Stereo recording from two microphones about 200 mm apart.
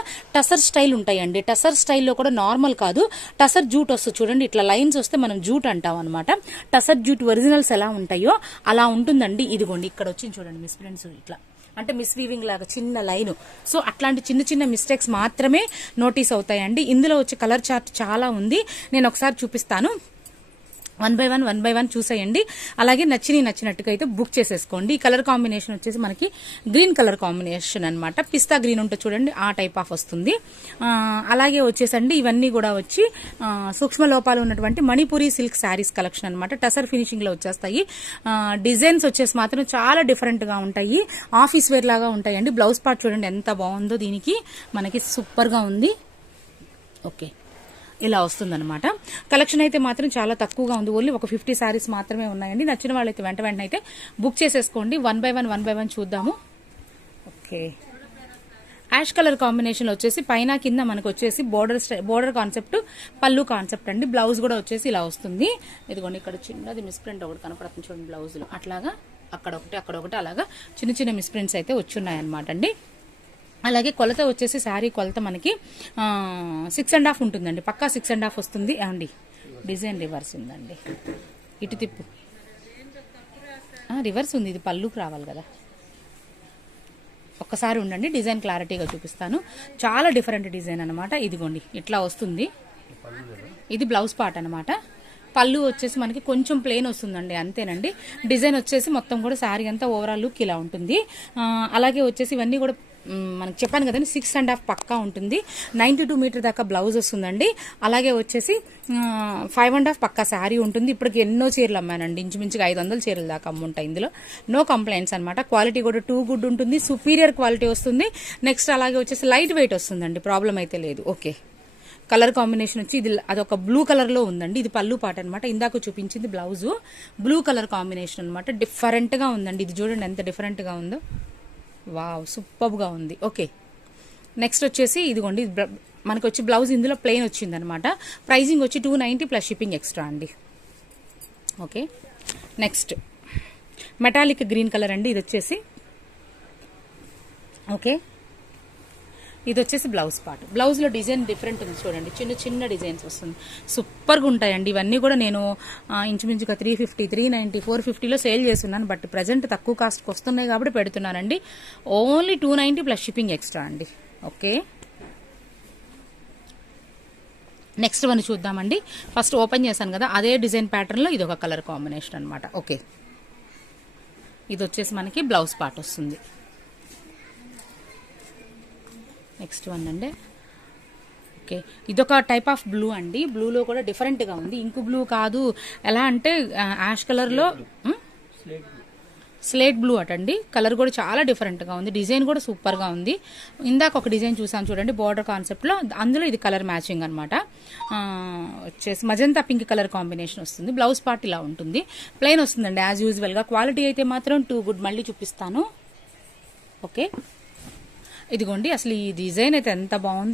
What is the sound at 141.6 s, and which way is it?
A woman's voice, centre (ahead or behind).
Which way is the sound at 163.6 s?
15° left (ahead or behind).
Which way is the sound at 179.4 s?
5° right (ahead or behind).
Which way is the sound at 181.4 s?
5° left (ahead or behind).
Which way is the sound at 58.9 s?
5° left (ahead or behind).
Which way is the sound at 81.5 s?
5° left (ahead or behind).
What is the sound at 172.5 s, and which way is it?
Speech, 15° left (ahead or behind).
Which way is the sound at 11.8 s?
10° left (ahead or behind).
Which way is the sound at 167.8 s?
Centre (ahead or behind).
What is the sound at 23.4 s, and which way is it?
A woman's voice, 5° right (ahead or behind).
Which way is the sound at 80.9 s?
60° left (ahead or behind).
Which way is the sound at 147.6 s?
10° left (ahead or behind).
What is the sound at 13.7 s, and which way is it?
A woman's voice, 5° right (ahead or behind).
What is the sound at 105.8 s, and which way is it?
A woman's voice, 10° right (ahead or behind).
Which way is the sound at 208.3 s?
Centre (ahead or behind).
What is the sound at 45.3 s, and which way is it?
A woman's voice, 20° right (ahead or behind).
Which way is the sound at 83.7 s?
Centre (ahead or behind).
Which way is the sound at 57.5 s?
10° left (ahead or behind).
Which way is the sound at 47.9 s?
10° right (ahead or behind).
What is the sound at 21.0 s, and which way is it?
A woman's voice, 10° right (ahead or behind).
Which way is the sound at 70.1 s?
Centre (ahead or behind).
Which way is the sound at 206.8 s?
Centre (ahead or behind).